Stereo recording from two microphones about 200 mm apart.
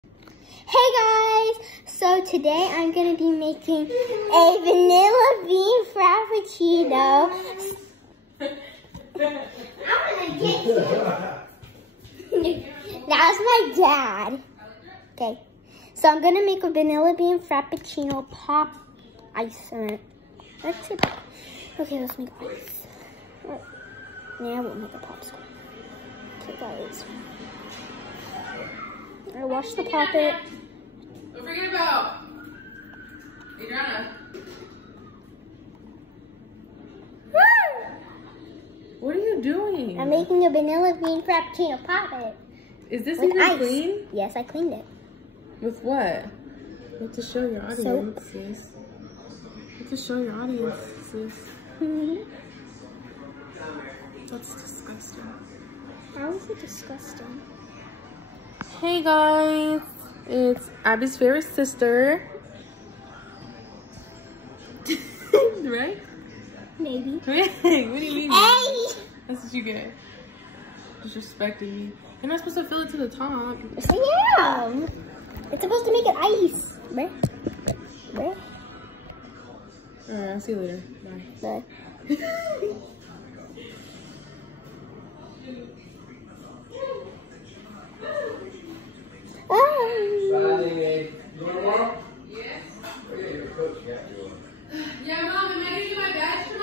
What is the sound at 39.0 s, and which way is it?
A woman's voice, 10° right (ahead or behind).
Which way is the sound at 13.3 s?
20° right (ahead or behind).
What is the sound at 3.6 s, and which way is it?
A child's voice, 55° right (ahead or behind).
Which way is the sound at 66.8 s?
15° right (ahead or behind).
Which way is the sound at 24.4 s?
10° right (ahead or behind).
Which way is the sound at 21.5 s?
5° right (ahead or behind).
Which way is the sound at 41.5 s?
10° right (ahead or behind).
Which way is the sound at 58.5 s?
20° right (ahead or behind).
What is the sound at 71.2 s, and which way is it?
A woman's voice, 15° right (ahead or behind).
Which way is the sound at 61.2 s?
20° right (ahead or behind).